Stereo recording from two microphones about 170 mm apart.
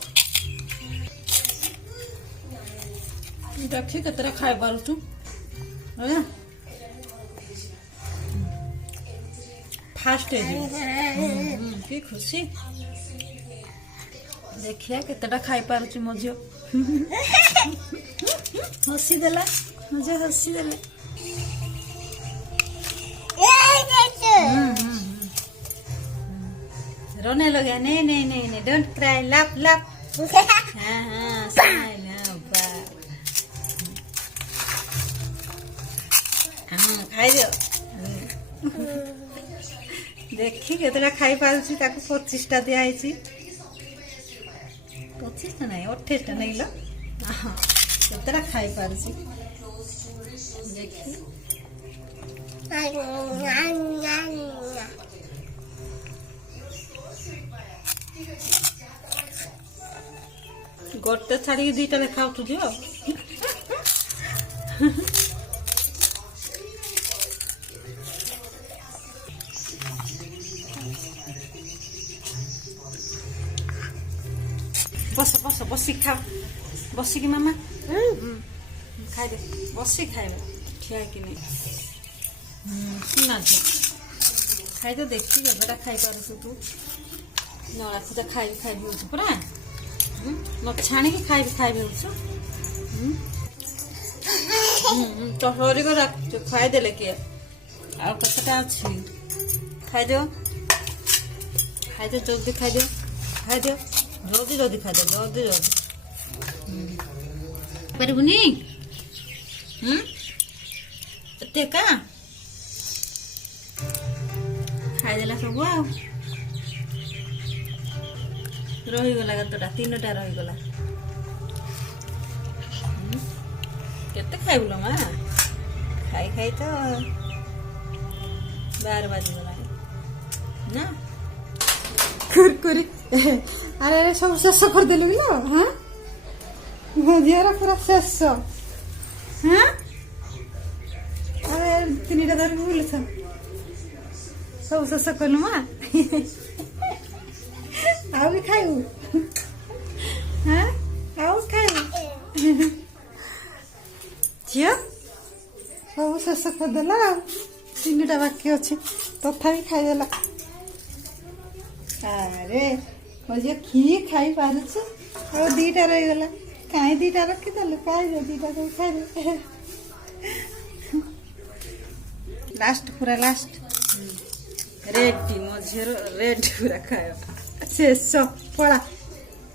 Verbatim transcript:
দেখছি কেতটা খাই পারুଛୁ হ্যাঁ ফার্স্ট কি খুশি देखिए केतेटा खाई पारुची मो झियो हसी देला मुझे हसी देले रोने लगे नहीं नहीं नहीं नहीं डोंट क्राई लाफ लाफ हाँ हाँ स्माइल हाँ खाई दियो देखी केतेटा खाई पारुची ताको पच्चीस टा दिया आइची पच्चीस टा नहीं अठाईस टा नहीं लो हाँ केतेटा खाई पारुची देखी गोटे छाड़ी दुईटा ले खाऊ जो बस बस बसी खाओ बसिकी मामा खाई दे बसी खाइबे ठिया कि नहीं सुना खाई तो देखी बेटा खाई पारुछु तू नड़ा खुदा खाई खाई होछु पूरा न छाणी की खाई खाई होछु तो हरी को रख जो खाई देले के आ कतटा अछि खाई दो खाई दे जल्दी खाई दो खाई दो जल्दी जल्दी खा दे जल्दी जल्दी पारबुनी हम्म एते का खाई देला सब आ रही गला कतटा तीनटा रही गला केते खाइबुलो मा खाई खाई तो बारह बजे गला ना कुरकुरी अरे अरे सब शेष कर देलु लो हां मजियारा पूरा शेष हां अरे तीनटा धर बोल सब सब शेष करनु मा आउ भी खाइबु हां आउ खाइबु जिया सब शेष कर देला तीनटा बाकी अछि तथापि खाइ देला अरे मुझे खी खाई पारुछ और दीटा रही गला काई दीटा रखी दले काई दे दीटा तो खाई दे लास्ट पूरा लास्ट रेड टी मुझे रेड पूरा खायो शेष पड़ा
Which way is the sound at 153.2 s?
20° right (ahead or behind).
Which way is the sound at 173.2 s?
Centre (ahead or behind).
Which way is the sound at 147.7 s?
45° right (ahead or behind).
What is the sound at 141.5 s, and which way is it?
A woman's voice, 35° right (ahead or behind).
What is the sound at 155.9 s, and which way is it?
A woman's voice, 10° right (ahead or behind).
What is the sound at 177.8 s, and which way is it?
A woman's voice, 55° right (ahead or behind).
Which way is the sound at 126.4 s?
35° left (ahead or behind).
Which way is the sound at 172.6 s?
55° right (ahead or behind).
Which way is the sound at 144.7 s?
15° right (ahead or behind).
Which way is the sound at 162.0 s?
45° right (ahead or behind).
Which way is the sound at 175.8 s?
70° right (ahead or behind).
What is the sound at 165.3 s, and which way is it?
A woman's voice, 45° right (ahead or behind).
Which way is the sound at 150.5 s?
40° right (ahead or behind).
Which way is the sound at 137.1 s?
45° right (ahead or behind).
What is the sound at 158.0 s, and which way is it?
Speech, centre (ahead or behind).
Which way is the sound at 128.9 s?
45° left (ahead or behind).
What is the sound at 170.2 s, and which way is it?
Speech, 45° right (ahead or behind).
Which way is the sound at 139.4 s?
40° right (ahead or behind).